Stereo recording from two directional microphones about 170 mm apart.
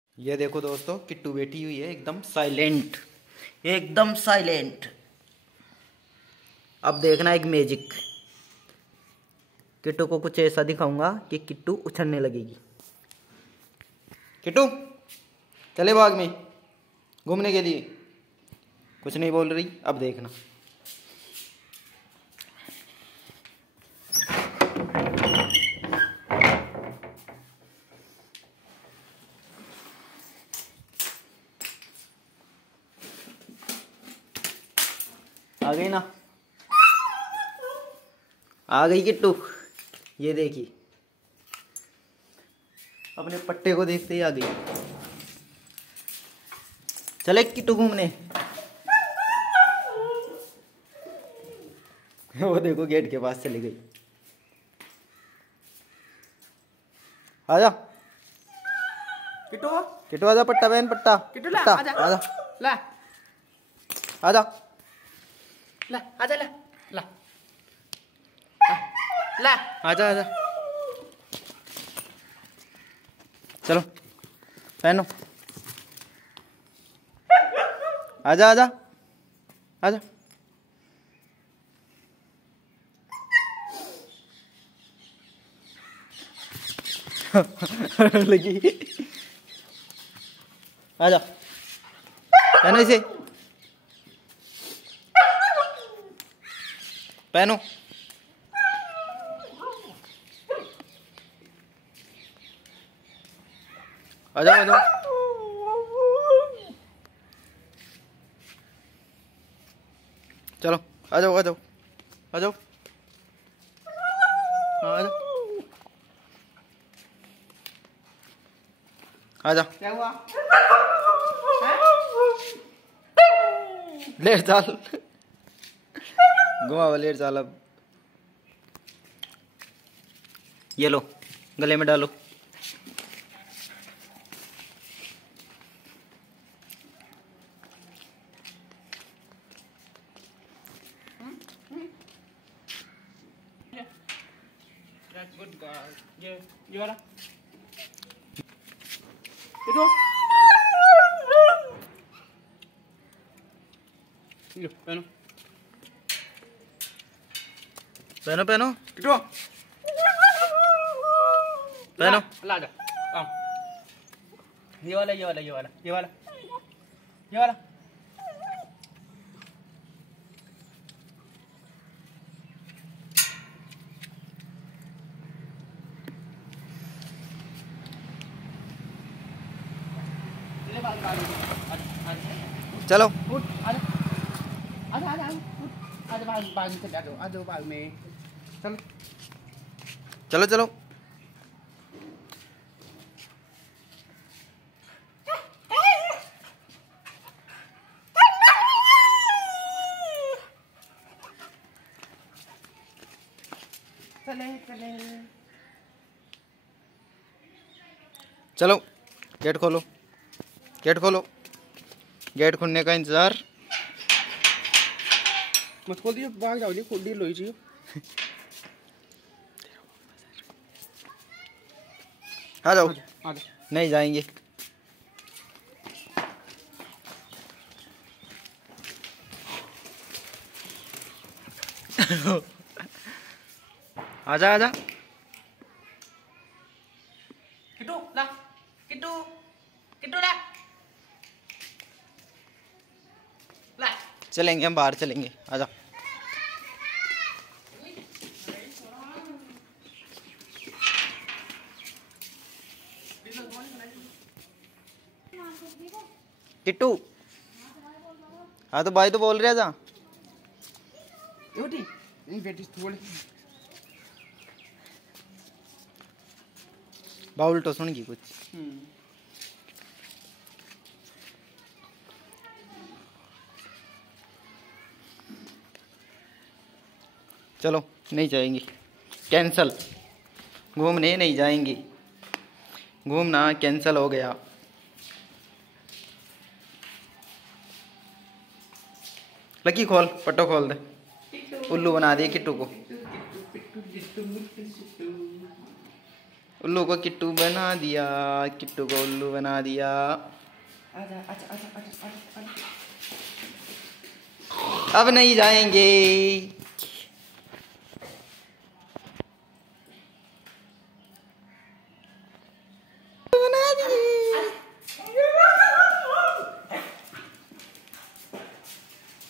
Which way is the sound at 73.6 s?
Centre (ahead or behind).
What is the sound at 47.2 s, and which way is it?
Speech, centre (ahead or behind).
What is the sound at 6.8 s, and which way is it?
Speech, 10° right (ahead or behind).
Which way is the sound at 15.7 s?
Centre (ahead or behind).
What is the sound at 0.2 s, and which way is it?
A man's voice, centre (ahead or behind).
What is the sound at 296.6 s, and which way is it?
Speech, 5° left (ahead or behind).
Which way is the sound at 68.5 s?
15° left (ahead or behind).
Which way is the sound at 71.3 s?
20° left (ahead or behind).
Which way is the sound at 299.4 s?
5° left (ahead or behind).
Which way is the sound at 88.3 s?
5° left (ahead or behind).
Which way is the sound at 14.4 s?
5° right (ahead or behind).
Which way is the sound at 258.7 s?
15° left (ahead or behind).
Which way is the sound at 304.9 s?
5° left (ahead or behind).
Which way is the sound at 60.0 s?
15° right (ahead or behind).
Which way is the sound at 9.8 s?
10° right (ahead or behind).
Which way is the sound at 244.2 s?
15° left (ahead or behind).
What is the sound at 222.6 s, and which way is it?
Speech, 5° left (ahead or behind).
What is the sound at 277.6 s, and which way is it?
A man's voice, 10° left (ahead or behind).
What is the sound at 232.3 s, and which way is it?
Speech, 30° left (ahead or behind).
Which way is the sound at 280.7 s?
Centre (ahead or behind).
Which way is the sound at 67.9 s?
20° left (ahead or behind).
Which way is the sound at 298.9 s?
15° right (ahead or behind).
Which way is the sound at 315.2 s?
65° left (ahead or behind).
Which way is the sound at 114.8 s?
15° right (ahead or behind).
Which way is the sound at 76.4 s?
30° right (ahead or behind).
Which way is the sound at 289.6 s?
10° left (ahead or behind).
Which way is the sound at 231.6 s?
35° left (ahead or behind).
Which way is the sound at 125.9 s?
5° left (ahead or behind).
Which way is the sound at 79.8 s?
5° right (ahead or behind).